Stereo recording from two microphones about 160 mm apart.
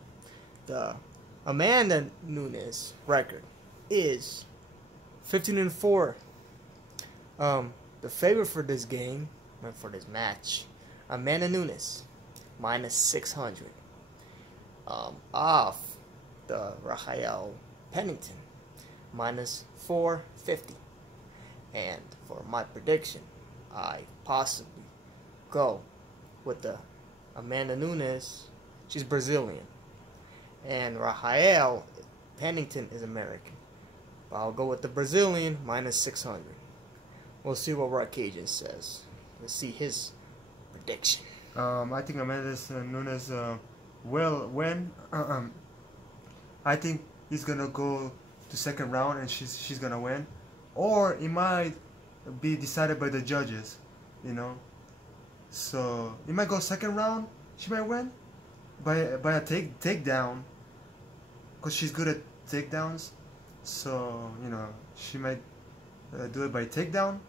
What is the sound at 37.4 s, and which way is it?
Speech, 25° right (ahead or behind).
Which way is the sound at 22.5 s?
25° right (ahead or behind).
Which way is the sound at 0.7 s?
30° right (ahead or behind).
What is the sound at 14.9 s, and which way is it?
Speech, 25° right (ahead or behind).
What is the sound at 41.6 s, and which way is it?
Speech, 15° left (ahead or behind).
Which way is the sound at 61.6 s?
20° left (ahead or behind).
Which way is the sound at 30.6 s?
25° right (ahead or behind).